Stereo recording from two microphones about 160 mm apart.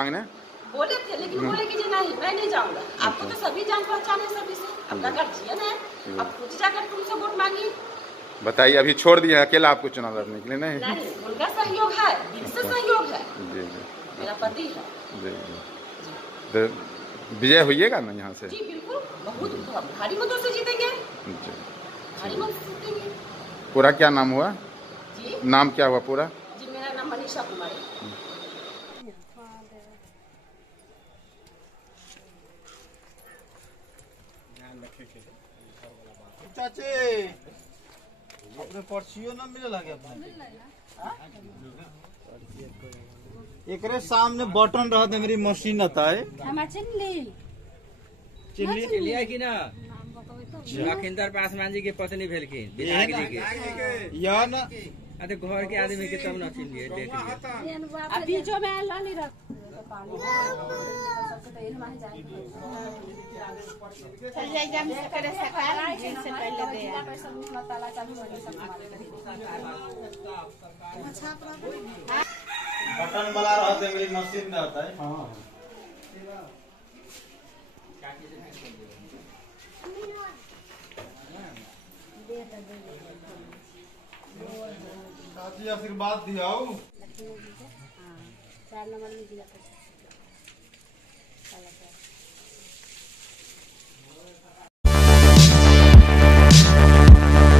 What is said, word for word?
बोले थे लेकिन बोले कि नहीं मैं नहीं जाऊंगा। आपको तो सभी जान पहचाने सभी से, अपना गार्जियन है, अब खुद जाकर तुमसे वोट मांगी। बताइए अभी छोड़ दिया अकेला आपको चुनाव लड़ने के लिए? नहीं नहीं, उनका सहयोग है, दिल से सहयोग है। जी जी, मेरा पति है। जी जी, तो विजय होइएगा ना यहाँ से? जी बिल्कुल, बहुत भारी मतों से जीतेंगे। जी भारी मत से जीतेंगे। पूरा क्या नाम हुआ जी? नाम क्या हुआ पूरा? जी मेरा नाम मनीषा कुमारी। चाचे अपने पर्चियों ना मिले लगे अपने एक सामने बटन रहते मेरी मशीन आता है चिल्लिया की ना लखींदर पासवान जी के पत्नी भेल की विधायक जी के या ना अरे घर के आदमी के तब ना चिल्लिए देख लिए अभी जो मैं ला नहीं रख बटन वाला रहते मेरी मशीन में आता है। हाँ चाची आशीर्वाद दियाओ। चार नंबर में दिया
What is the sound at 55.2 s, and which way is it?
A man's voice, 85° left.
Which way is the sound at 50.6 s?
80° left.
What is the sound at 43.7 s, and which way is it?
Speech, 25° right (ahead or behind).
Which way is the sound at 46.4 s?
40° left (ahead or behind).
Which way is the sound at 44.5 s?
45° right (ahead or behind).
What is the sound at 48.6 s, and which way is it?
Speech, 45° left (ahead or behind).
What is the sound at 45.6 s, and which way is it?
Speech, 35° right (ahead or behind).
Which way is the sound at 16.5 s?
10° left (ahead or behind).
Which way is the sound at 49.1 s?
70° left (ahead or behind).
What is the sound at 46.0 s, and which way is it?
Speech, 20° right (ahead or behind).